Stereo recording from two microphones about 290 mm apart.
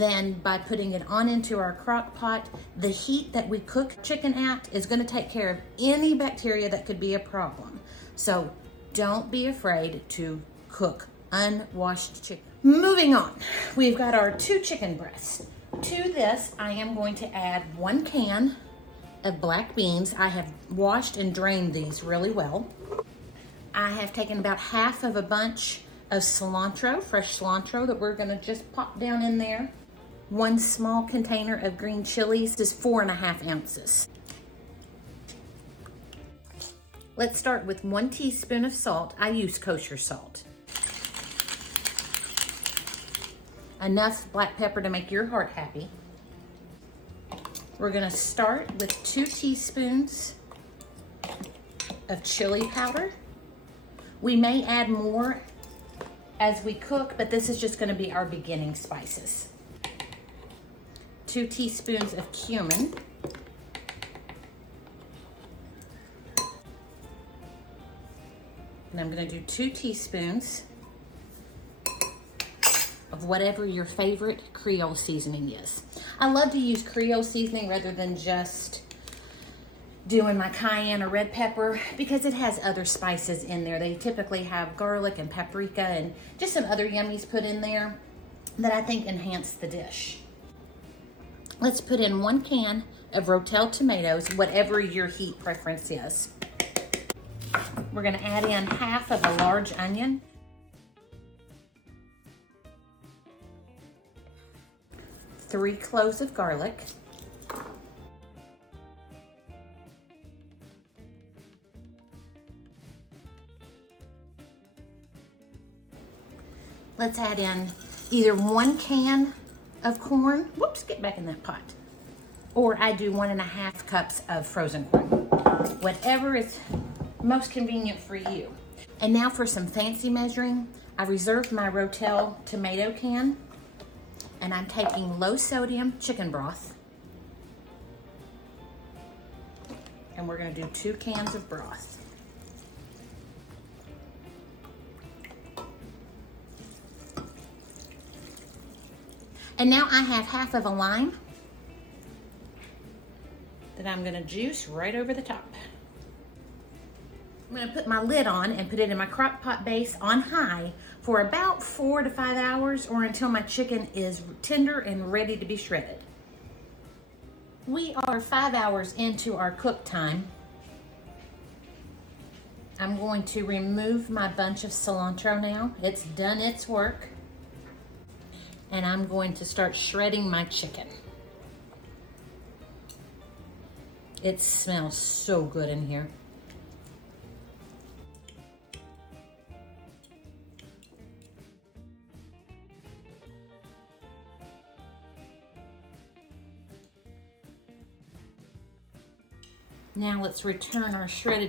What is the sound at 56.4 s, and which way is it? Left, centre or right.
A woman's voice, centre.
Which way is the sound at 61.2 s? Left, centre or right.
Centre.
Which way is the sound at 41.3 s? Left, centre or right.
Centre.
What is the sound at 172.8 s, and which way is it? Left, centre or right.
A woman's voice, centre.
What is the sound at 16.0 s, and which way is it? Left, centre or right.
A woman's voice, centre.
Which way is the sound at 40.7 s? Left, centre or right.
Centre.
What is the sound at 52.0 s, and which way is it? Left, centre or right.
Speech, centre.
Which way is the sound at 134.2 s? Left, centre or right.
Centre.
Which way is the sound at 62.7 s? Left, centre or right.
Centre.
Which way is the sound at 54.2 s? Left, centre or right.
Centre.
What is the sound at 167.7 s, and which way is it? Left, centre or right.
A woman's voice, centre.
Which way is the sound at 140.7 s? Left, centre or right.
Centre.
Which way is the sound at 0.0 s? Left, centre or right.
Centre.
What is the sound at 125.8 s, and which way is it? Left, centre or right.
A woman's voice, centre.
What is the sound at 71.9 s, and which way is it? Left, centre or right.
Cutlery, centre.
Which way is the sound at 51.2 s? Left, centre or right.
Centre.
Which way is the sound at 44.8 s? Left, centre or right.
Centre.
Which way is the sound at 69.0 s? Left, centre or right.
Centre.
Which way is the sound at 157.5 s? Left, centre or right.
Centre.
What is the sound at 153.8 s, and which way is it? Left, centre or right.
Speech, centre.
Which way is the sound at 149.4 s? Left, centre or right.
Centre.